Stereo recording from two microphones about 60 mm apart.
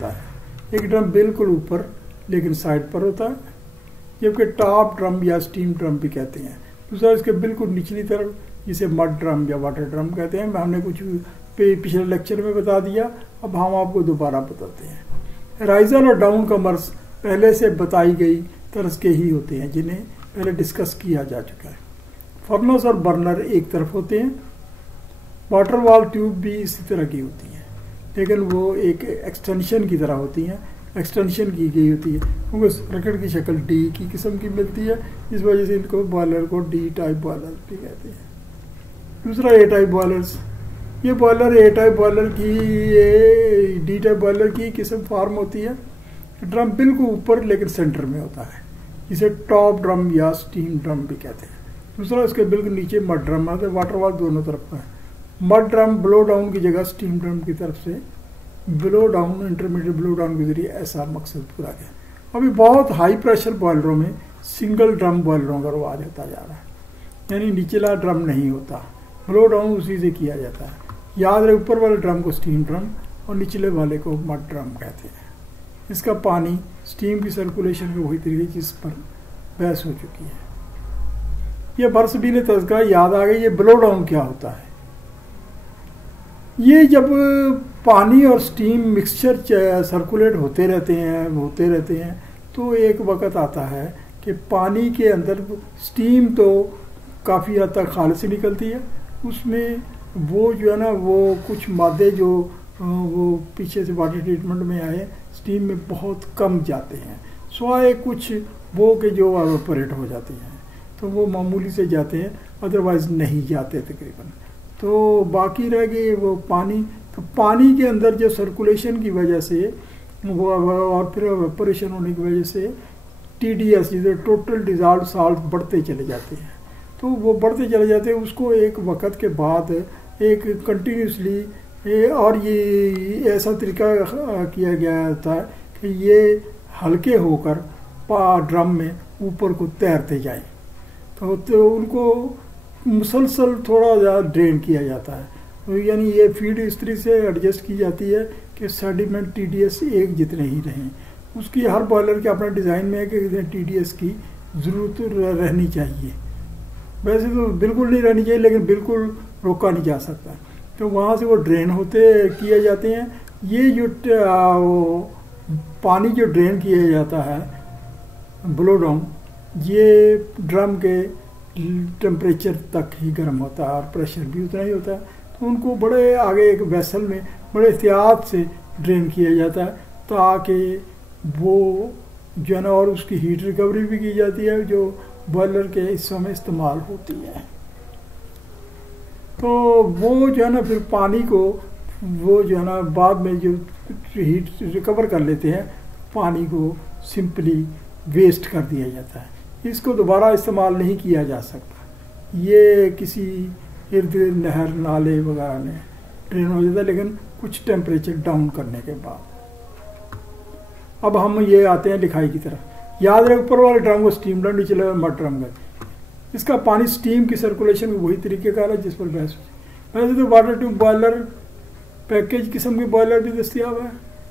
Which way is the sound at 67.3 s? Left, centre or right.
Centre.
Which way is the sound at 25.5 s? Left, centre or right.
Right.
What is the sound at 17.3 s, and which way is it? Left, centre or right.
Speech, centre.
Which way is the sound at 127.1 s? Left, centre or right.
Centre.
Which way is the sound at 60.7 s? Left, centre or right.
Centre.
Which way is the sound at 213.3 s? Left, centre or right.
Centre.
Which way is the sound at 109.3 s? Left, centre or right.
Right.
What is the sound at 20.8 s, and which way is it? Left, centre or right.
Speech, right.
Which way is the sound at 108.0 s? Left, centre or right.
Right.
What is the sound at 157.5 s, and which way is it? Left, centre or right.
Speech, centre.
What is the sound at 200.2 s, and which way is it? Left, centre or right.
Speech, centre.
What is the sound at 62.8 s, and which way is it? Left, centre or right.
A man's voice, centre.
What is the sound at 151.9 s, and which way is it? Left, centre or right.
Speech, centre.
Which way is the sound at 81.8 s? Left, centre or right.
Centre.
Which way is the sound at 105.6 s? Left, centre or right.
Centre.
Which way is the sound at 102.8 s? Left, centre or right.
Right.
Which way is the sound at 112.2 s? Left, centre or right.
Centre.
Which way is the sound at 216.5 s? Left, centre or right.
Centre.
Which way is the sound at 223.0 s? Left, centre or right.
Centre.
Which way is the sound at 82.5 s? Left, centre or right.
Centre.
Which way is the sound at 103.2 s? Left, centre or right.
Right.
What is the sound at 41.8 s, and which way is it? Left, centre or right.
Humming, centre.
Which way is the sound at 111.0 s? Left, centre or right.
Centre.